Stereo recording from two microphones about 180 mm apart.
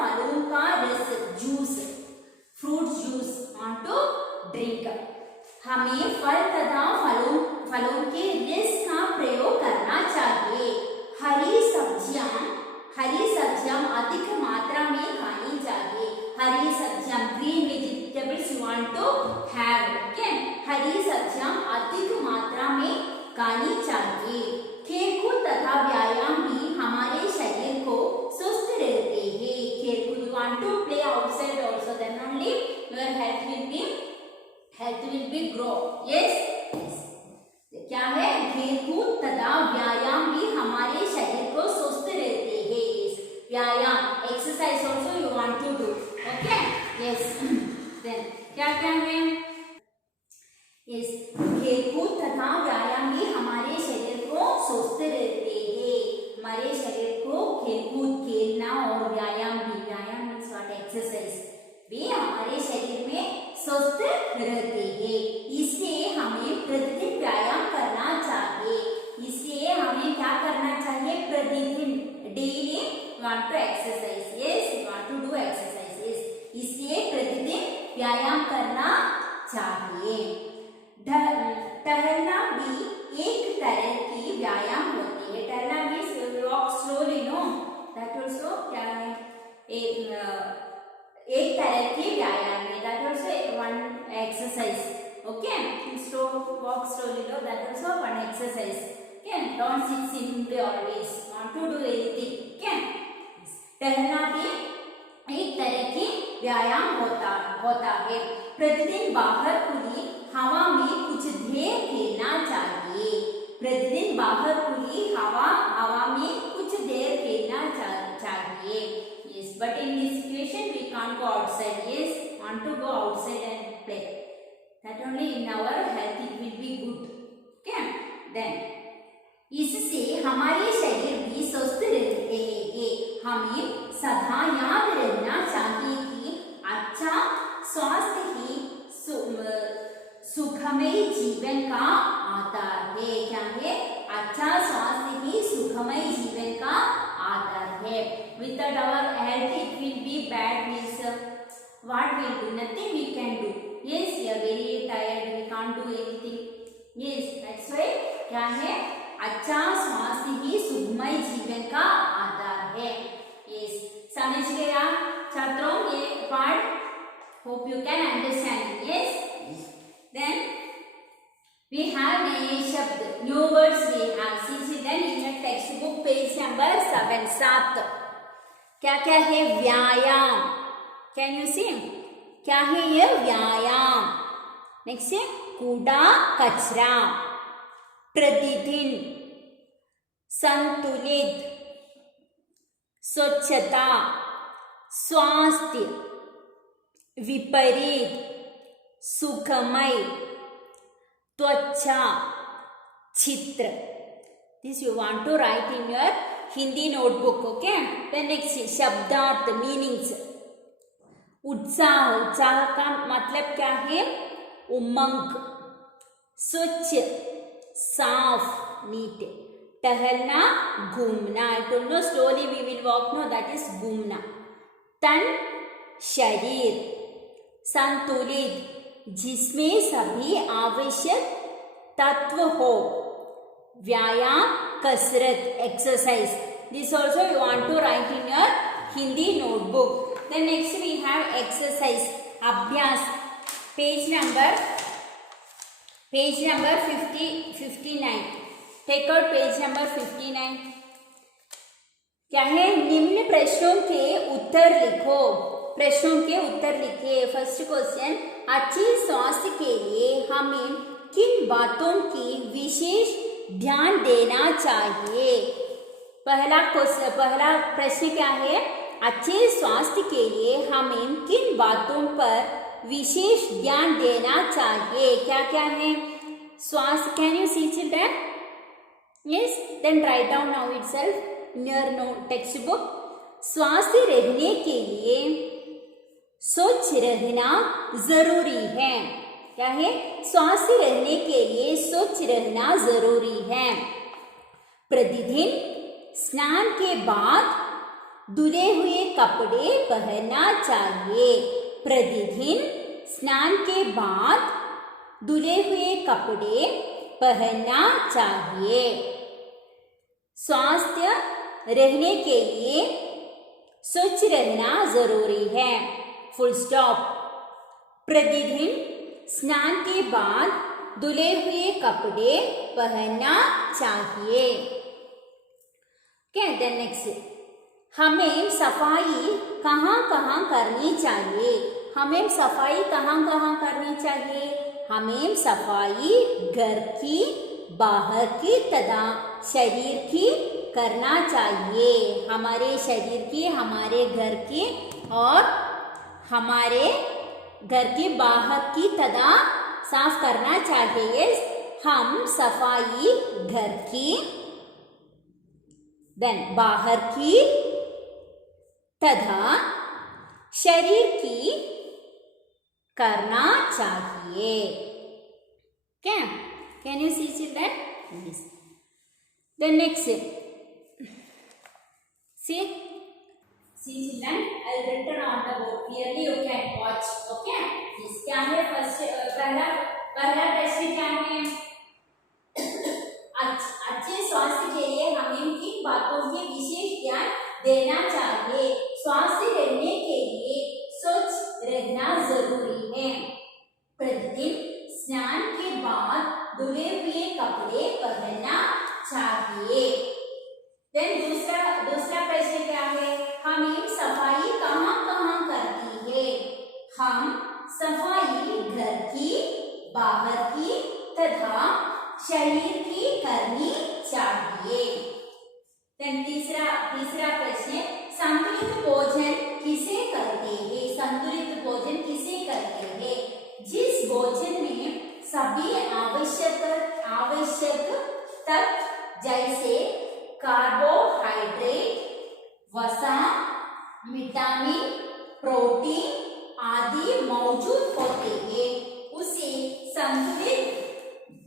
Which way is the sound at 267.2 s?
30° right (ahead or behind).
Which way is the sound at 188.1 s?
40° right (ahead or behind).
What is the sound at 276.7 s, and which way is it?
A woman's voice, 30° right (ahead or behind).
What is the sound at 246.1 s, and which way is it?
A woman's voice, 40° right (ahead or behind).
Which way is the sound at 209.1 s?
35° right (ahead or behind).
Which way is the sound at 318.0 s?
30° right (ahead or behind).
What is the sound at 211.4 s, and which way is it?
A woman's voice, 35° right (ahead or behind).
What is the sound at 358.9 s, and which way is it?
A woman's voice, 30° right (ahead or behind).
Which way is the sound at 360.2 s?
30° right (ahead or behind).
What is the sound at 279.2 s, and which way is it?
A woman's voice, 35° right (ahead or behind).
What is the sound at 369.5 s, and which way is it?
A woman's voice, 30° right (ahead or behind).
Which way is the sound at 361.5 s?
30° right (ahead or behind).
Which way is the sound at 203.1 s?
40° right (ahead or behind).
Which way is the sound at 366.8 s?
30° right (ahead or behind).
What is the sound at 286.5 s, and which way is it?
A woman's voice, 30° right (ahead or behind).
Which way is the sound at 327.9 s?
25° right (ahead or behind).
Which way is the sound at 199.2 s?
40° right (ahead or behind).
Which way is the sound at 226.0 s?
35° right (ahead or behind).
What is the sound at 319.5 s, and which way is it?
A woman's voice, 30° right (ahead or behind).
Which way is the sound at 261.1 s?
30° right (ahead or behind).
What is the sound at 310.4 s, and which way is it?
A woman's voice, 30° right (ahead or behind).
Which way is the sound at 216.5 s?
35° right (ahead or behind).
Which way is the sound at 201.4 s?
35° right (ahead or behind).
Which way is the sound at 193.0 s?
35° right (ahead or behind).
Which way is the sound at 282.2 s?
30° right (ahead or behind).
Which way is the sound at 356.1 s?
30° right (ahead or behind).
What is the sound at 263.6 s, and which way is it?
A woman's voice, 35° right (ahead or behind).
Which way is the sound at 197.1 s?
40° right (ahead or behind).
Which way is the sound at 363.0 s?
25° right (ahead or behind).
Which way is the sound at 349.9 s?
30° right (ahead or behind).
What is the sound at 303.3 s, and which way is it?
A woman's voice, 30° right (ahead or behind).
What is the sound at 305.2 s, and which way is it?
A woman's voice, 30° right (ahead or behind).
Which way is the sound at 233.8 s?
35° right (ahead or behind).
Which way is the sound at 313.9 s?
30° right (ahead or behind).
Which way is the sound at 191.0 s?
40° right (ahead or behind).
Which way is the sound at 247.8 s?
35° right (ahead or behind).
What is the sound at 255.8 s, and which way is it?
A woman's voice, 30° right (ahead or behind).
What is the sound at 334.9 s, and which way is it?
A woman's voice, 30° right (ahead or behind).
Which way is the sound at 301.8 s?
30° right (ahead or behind).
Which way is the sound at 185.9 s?
40° right (ahead or behind).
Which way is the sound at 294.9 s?
30° right (ahead or behind).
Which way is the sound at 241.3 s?
30° right (ahead or behind).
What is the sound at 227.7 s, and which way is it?
A woman's voice, 30° right (ahead or behind).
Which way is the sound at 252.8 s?
30° right (ahead or behind).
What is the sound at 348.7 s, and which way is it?
Music, 30° right (ahead or behind).